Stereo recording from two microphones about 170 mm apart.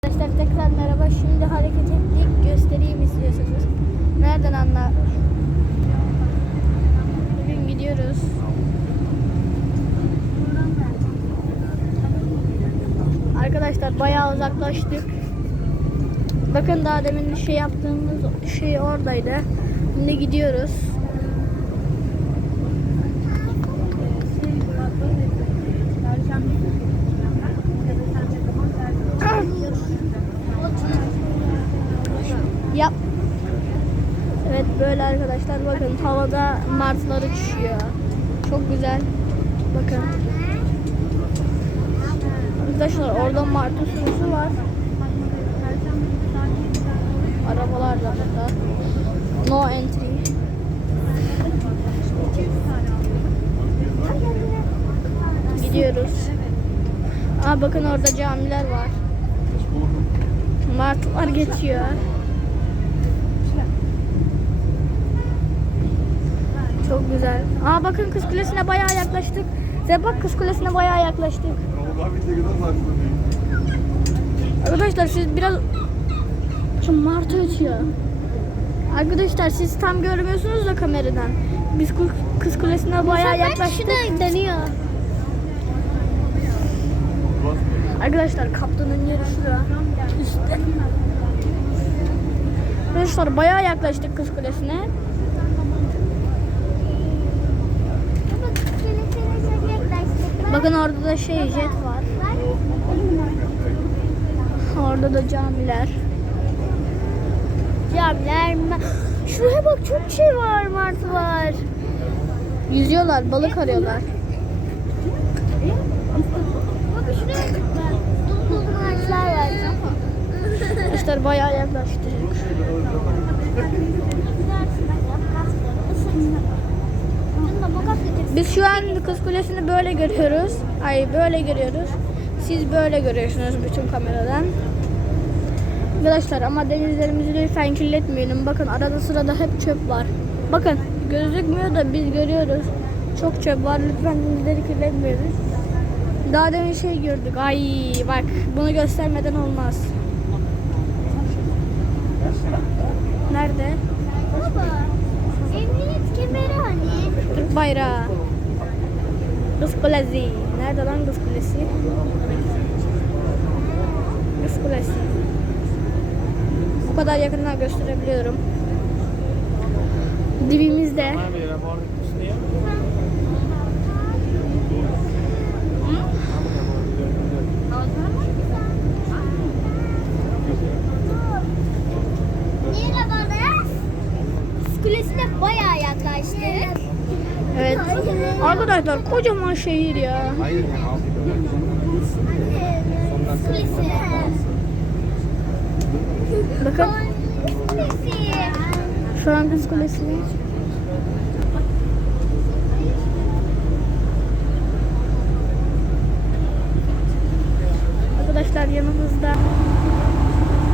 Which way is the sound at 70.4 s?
10° right (ahead or behind).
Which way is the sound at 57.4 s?
10° right (ahead or behind).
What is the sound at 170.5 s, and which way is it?
A woman's voice, 20° right (ahead or behind).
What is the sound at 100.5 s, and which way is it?
Speech, centre (ahead or behind).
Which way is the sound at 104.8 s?
15° right (ahead or behind).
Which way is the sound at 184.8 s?
45° right (ahead or behind).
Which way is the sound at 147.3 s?
5° right (ahead or behind).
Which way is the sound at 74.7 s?
Centre (ahead or behind).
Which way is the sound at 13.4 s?
10° right (ahead or behind).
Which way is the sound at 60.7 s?
5° right (ahead or behind).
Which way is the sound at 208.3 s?
10° right (ahead or behind).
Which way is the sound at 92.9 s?
Centre (ahead or behind).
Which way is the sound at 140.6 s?
Centre (ahead or behind).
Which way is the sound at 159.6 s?
5° right (ahead or behind).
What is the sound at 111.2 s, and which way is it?
Speech, 10° left (ahead or behind).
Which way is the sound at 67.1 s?
15° right (ahead or behind).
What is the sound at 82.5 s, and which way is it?
A woman's voice, 5° right (ahead or behind).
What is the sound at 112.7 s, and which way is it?
A woman's voice, 20° right (ahead or behind).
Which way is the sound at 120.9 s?
Centre (ahead or behind).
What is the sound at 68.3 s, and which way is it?
Speech, 5° left (ahead or behind).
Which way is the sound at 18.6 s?
10° right (ahead or behind).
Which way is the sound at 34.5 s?
15° left (ahead or behind).